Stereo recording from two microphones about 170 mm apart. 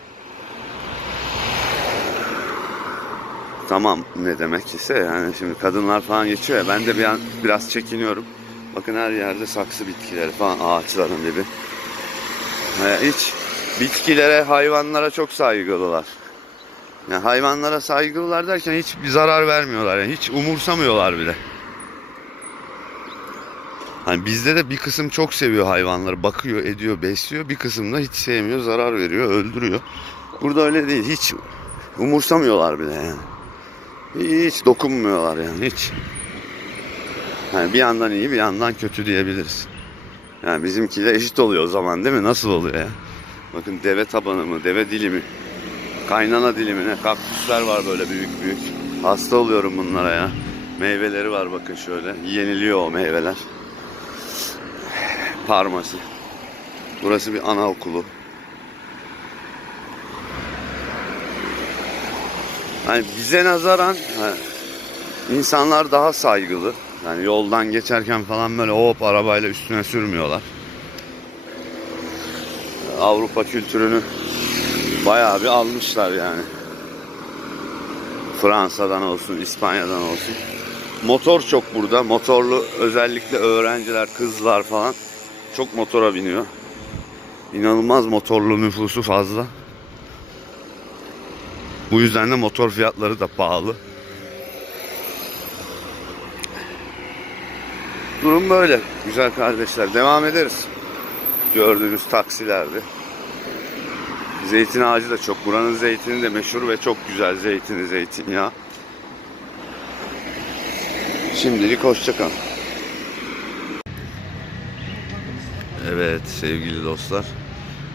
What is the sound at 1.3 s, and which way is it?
Vehicle, 55° right (ahead or behind).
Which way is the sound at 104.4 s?
20° right (ahead or behind).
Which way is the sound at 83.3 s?
Centre (ahead or behind).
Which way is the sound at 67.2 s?
30° right (ahead or behind).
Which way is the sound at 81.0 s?
35° right (ahead or behind).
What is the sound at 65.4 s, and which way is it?
Speech, 20° right (ahead or behind).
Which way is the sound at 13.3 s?
75° right (ahead or behind).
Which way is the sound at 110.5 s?
60° right (ahead or behind).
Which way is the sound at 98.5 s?
10° right (ahead or behind).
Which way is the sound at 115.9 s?
Centre (ahead or behind).